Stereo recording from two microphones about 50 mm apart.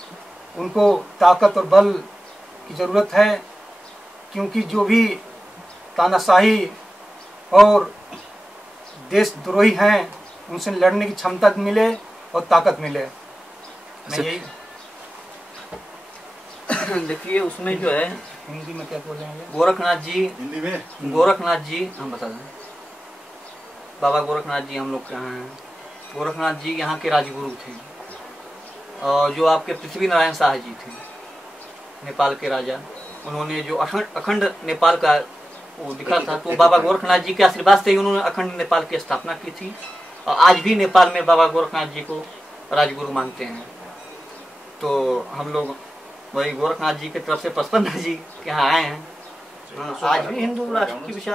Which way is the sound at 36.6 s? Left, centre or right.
Centre.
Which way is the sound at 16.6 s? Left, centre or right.
Left.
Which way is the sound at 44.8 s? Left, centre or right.
Centre.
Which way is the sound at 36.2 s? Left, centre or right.
Centre.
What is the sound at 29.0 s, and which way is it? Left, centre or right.
A man's voice, centre.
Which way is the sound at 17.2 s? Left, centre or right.
Left.